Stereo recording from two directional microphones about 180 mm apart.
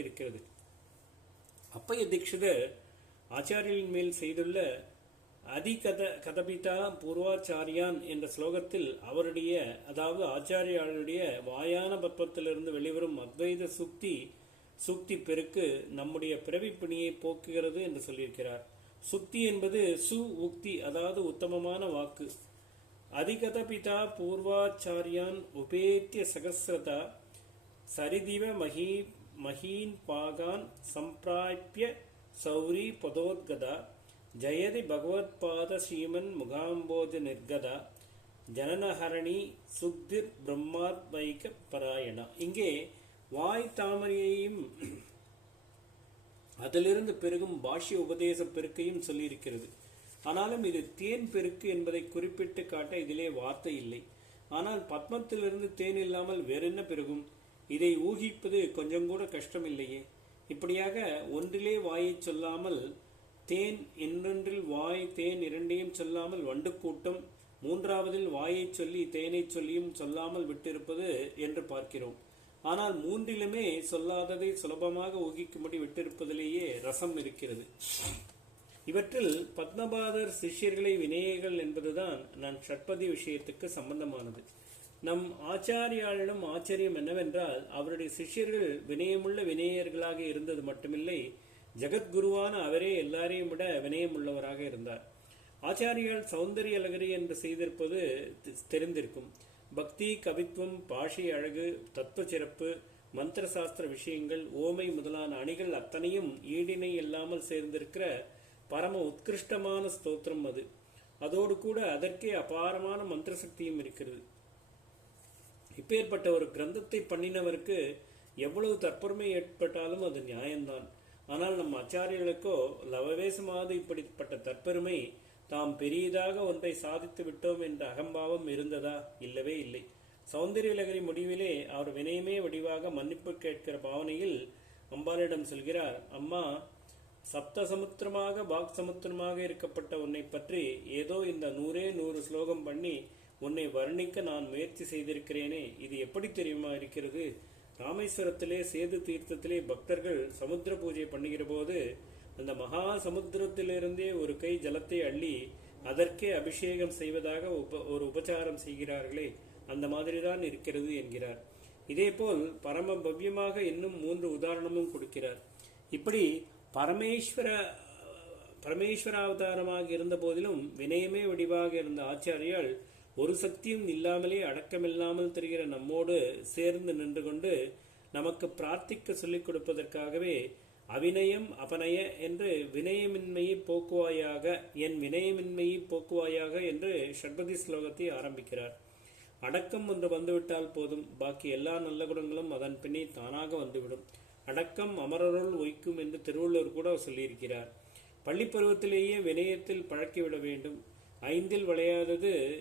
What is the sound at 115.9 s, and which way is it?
A man's voice, 45° right (ahead or behind).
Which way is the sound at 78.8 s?
45° right (ahead or behind).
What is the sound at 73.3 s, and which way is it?
Speech, 35° right (ahead or behind).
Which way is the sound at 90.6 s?
45° right (ahead or behind).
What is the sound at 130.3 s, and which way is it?
A man's voice, 45° right (ahead or behind).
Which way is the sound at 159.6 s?
45° right (ahead or behind).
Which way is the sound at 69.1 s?
35° right (ahead or behind).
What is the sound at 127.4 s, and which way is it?
A man's voice, 45° right (ahead or behind).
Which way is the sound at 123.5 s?
45° right (ahead or behind).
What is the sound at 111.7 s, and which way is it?
Speech, 45° right (ahead or behind).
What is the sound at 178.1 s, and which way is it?
A man's voice, 50° right (ahead or behind).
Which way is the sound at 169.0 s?
50° right (ahead or behind).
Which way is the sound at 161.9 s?
50° right (ahead or behind).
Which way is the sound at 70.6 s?
35° right (ahead or behind).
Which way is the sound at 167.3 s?
50° right (ahead or behind).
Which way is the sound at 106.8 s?
50° right (ahead or behind).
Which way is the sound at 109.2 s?
45° right (ahead or behind).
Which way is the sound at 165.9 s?
35° right (ahead or behind).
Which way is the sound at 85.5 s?
45° right (ahead or behind).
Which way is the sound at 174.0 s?
45° right (ahead or behind).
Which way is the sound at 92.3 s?
45° right (ahead or behind).